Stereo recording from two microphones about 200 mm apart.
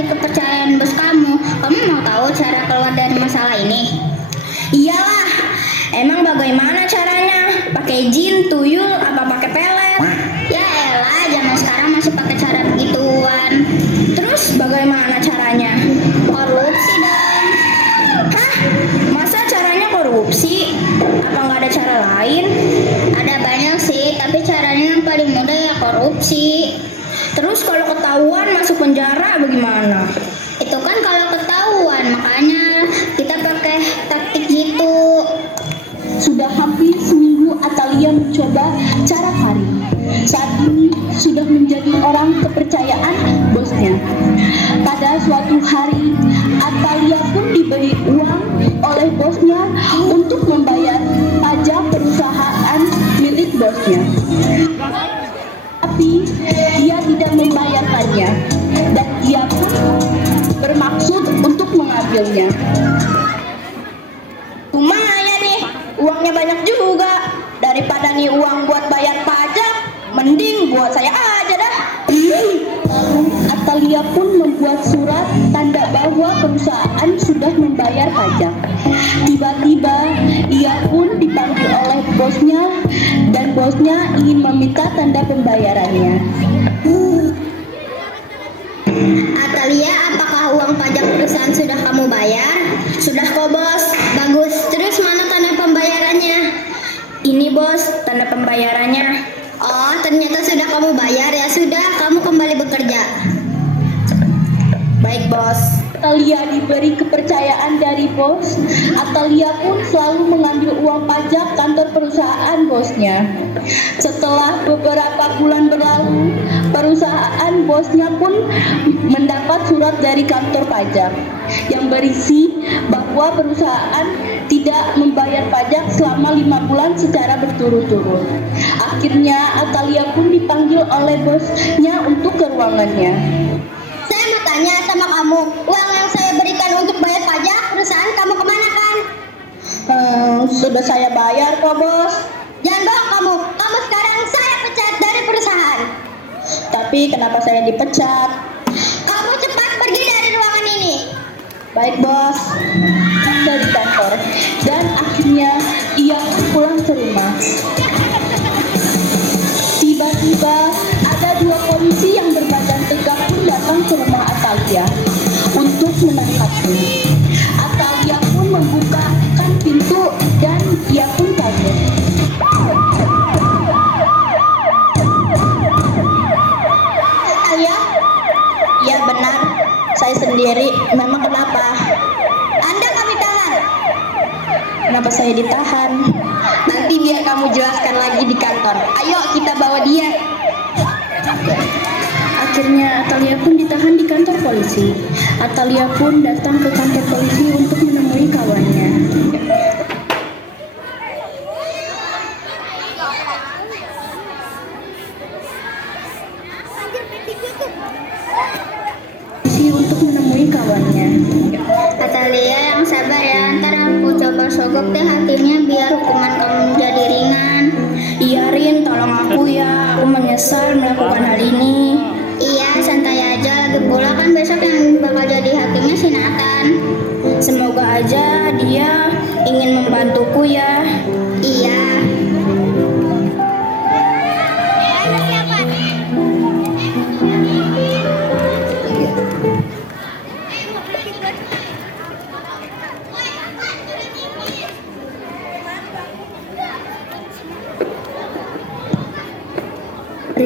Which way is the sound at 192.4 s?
30° left (ahead or behind).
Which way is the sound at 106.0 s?
35° left (ahead or behind).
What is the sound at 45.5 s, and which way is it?
Music, 30° left (ahead or behind).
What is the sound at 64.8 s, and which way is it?
Child singing, 30° left (ahead or behind).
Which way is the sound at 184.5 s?
30° left (ahead or behind).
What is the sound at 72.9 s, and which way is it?
Music, 30° left (ahead or behind).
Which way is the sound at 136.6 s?
30° left (ahead or behind).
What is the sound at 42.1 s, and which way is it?
Speech, 30° left (ahead or behind).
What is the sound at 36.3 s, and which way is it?
Music, 30° left (ahead or behind).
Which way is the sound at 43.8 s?
30° left (ahead or behind).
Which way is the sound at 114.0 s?
30° left (ahead or behind).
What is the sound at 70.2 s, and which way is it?
Children playing, 30° left (ahead or behind).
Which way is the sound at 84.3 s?
30° left (ahead or behind).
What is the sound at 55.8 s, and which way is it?
Music, 30° left (ahead or behind).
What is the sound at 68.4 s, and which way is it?
Music, 30° left (ahead or behind).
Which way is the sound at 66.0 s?
30° left (ahead or behind).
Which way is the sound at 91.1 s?
30° left (ahead or behind).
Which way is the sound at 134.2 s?
30° left (ahead or behind).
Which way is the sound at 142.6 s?
30° left (ahead or behind).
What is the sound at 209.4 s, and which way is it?
Music, 30° left (ahead or behind).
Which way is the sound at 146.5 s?
30° left (ahead or behind).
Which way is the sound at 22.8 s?
30° left (ahead or behind).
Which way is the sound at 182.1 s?
30° left (ahead or behind).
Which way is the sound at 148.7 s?
30° left (ahead or behind).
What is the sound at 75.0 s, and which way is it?
Music, 30° left (ahead or behind).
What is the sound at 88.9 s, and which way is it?
Music, 30° left (ahead or behind).